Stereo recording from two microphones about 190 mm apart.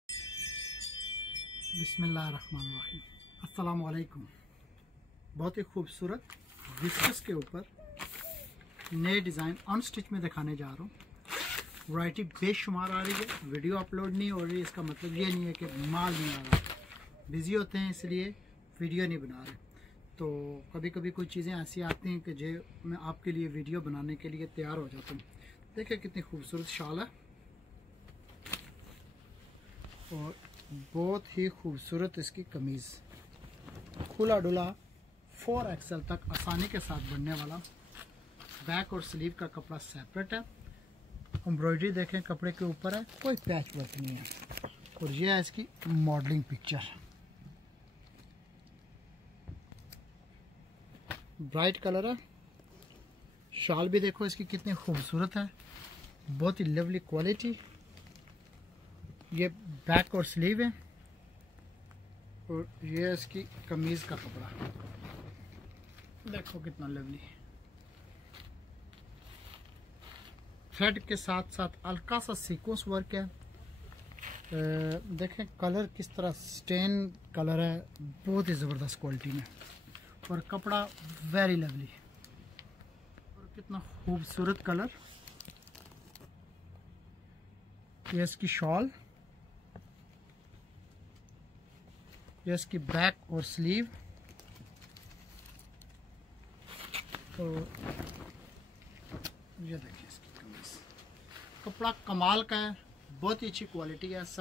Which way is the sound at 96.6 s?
30° right (ahead or behind).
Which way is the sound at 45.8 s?
15° right (ahead or behind).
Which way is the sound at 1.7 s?
25° left (ahead or behind).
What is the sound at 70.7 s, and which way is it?
Speech, 5° right (ahead or behind).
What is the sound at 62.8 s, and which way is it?
Speech, 10° right (ahead or behind).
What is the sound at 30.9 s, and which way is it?
Speech, 15° right (ahead or behind).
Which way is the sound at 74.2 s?
40° right (ahead or behind).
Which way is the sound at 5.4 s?
Centre (ahead or behind).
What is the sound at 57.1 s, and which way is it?
Speech, 15° right (ahead or behind).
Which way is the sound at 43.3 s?
30° right (ahead or behind).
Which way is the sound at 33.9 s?
15° right (ahead or behind).